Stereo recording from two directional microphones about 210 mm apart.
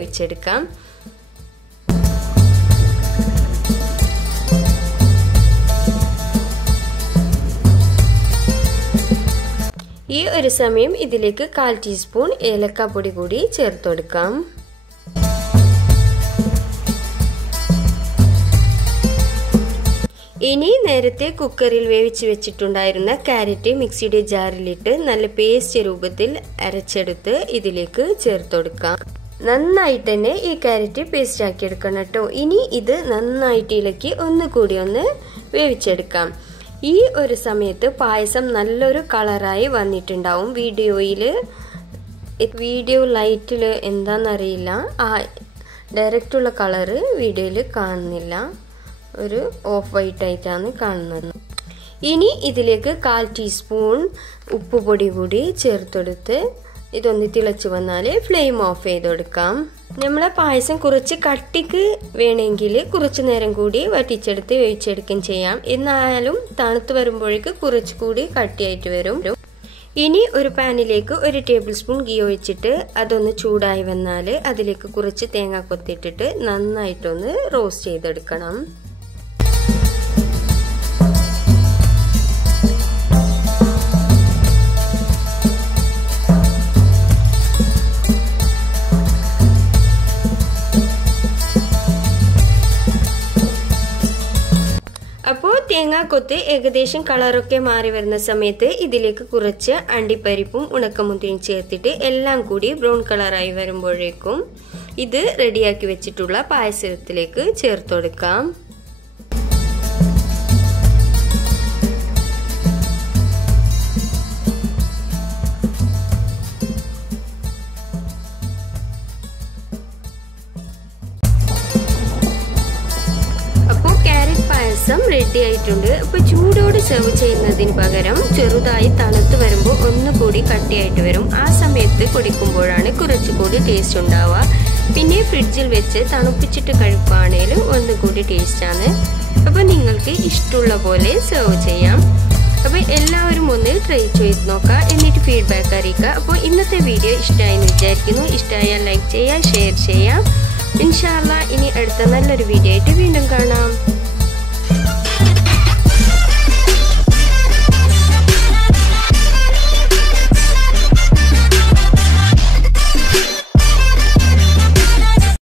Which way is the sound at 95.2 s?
30° right (ahead or behind).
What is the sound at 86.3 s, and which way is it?
Music, centre (ahead or behind).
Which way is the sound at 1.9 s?
Centre (ahead or behind).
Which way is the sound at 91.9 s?
Centre (ahead or behind).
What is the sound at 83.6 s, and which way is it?
Music, centre (ahead or behind).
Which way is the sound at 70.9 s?
30° right (ahead or behind).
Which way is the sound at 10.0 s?
25° right (ahead or behind).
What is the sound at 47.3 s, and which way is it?
A woman's voice, 20° right (ahead or behind).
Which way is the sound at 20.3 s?
30° right (ahead or behind).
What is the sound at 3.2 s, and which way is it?
Music, centre (ahead or behind).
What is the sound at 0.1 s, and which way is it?
A woman's voice, 30° right (ahead or behind).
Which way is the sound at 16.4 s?
Centre (ahead or behind).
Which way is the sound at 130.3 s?
45° right (ahead or behind).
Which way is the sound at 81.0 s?
Centre (ahead or behind).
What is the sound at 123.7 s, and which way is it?
Speech, 40° right (ahead or behind).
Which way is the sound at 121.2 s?
Centre (ahead or behind).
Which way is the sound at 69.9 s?
30° right (ahead or behind).